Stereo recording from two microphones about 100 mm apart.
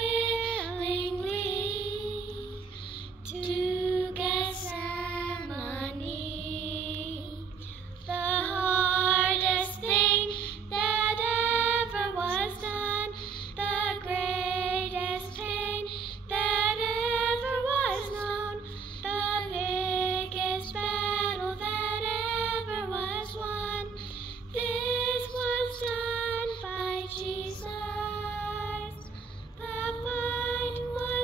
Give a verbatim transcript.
willingly to Gethsemane, the hardest thing that ever was done, the greatest pain that ever was known, the biggest battle that ever was won. This was done by Jesus.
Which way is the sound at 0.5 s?
10° left (ahead or behind).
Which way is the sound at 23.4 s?
20° left (ahead or behind).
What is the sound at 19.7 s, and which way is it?
Music, 15° left (ahead or behind).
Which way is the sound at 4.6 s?
15° left (ahead or behind).